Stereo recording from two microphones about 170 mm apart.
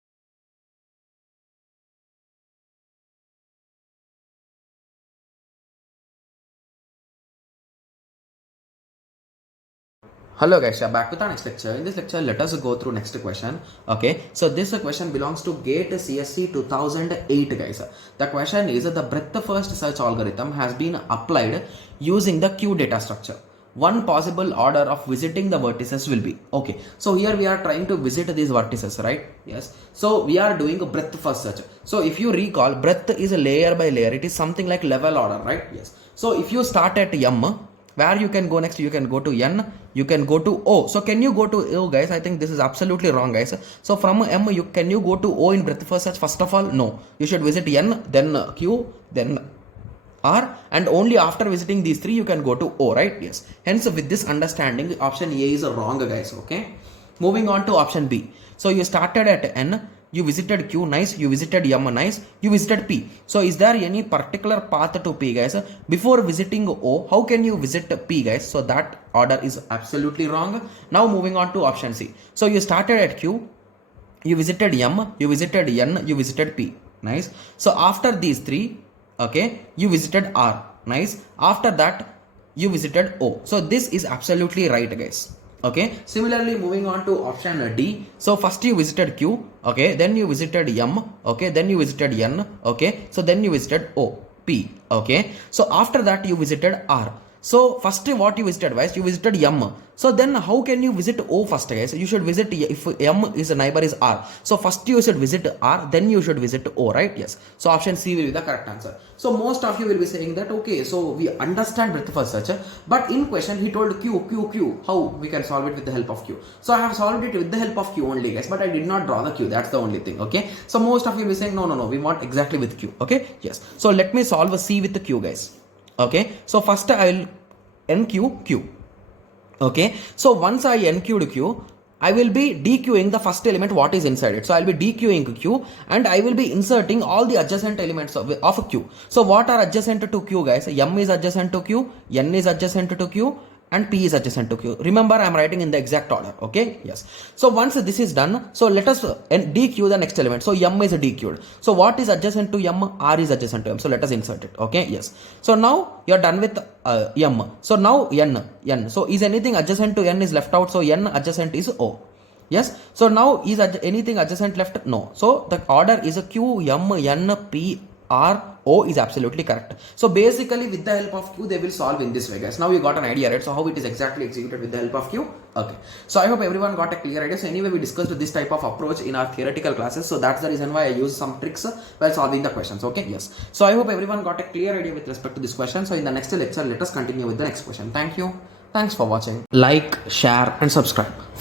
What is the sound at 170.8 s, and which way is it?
Speech, 20° right (ahead or behind).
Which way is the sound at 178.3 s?
20° right (ahead or behind).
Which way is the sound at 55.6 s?
25° right (ahead or behind).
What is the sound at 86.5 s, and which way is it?
Speech, centre (ahead or behind).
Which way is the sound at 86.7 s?
20° right (ahead or behind).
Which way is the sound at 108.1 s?
35° right (ahead or behind).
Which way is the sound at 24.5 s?
35° right (ahead or behind).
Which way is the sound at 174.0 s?
20° right (ahead or behind).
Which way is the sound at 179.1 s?
5° right (ahead or behind).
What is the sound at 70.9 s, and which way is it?
A woman's voice, 50° right (ahead or behind).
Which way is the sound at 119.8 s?
25° right (ahead or behind).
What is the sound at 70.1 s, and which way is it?
Speech, 30° right (ahead or behind).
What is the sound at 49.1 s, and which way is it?
A woman's voice, 45° right (ahead or behind).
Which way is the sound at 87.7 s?
40° right (ahead or behind).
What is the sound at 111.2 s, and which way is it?
Speech, 25° right (ahead or behind).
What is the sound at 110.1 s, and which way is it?
Speech, 25° right (ahead or behind).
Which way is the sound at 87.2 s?
20° right (ahead or behind).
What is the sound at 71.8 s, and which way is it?
Speech, 45° right (ahead or behind).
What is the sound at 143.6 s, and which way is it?
A man's voice, 40° right (ahead or behind).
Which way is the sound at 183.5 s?
35° right (ahead or behind).